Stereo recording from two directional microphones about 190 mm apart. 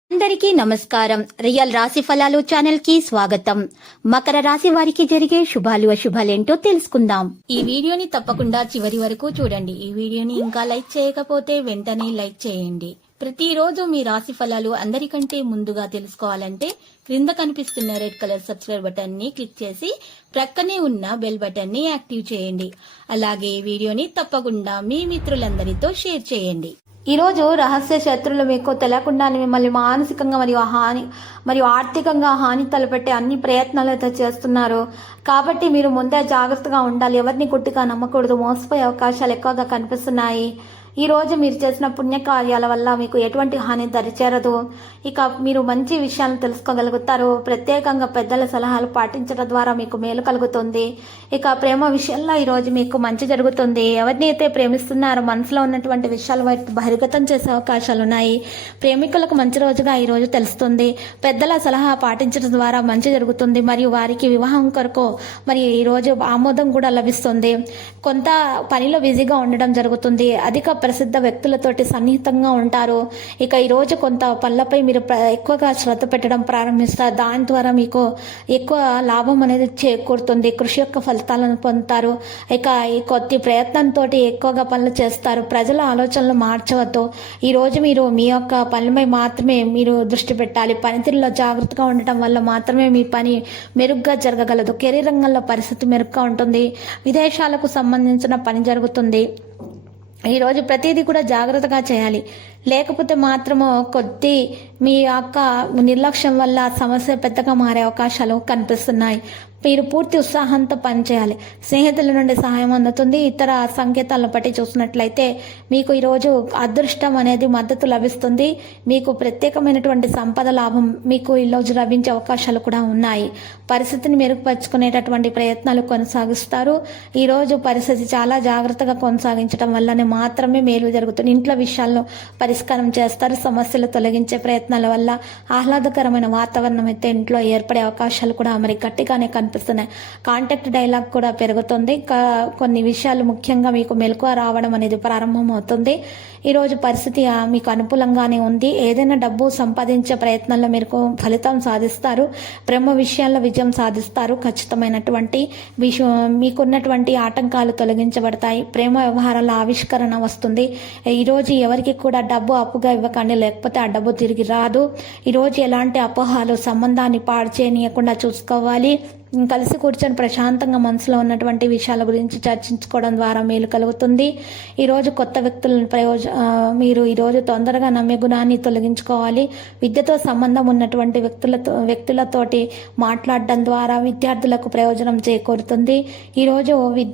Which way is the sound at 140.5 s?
40° right (ahead or behind).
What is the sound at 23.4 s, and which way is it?
Speech, 30° right (ahead or behind).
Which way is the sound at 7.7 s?
25° right (ahead or behind).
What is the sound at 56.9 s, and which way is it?
A woman's voice, 30° right (ahead or behind).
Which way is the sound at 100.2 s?
50° right (ahead or behind).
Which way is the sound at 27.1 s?
Centre (ahead or behind).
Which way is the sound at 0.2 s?
10° right (ahead or behind).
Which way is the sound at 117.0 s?
45° right (ahead or behind).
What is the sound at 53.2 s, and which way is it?
A woman's voice, 5° left (ahead or behind).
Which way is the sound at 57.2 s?
45° right (ahead or behind).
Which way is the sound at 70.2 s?
45° right (ahead or behind).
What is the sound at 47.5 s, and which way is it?
A woman's voice, 10° left (ahead or behind).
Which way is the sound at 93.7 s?
50° right (ahead or behind).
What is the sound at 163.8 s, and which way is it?
A woman's voice, 45° right (ahead or behind).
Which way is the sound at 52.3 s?
10° right (ahead or behind).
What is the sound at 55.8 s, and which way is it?
A woman's voice, 10° right (ahead or behind).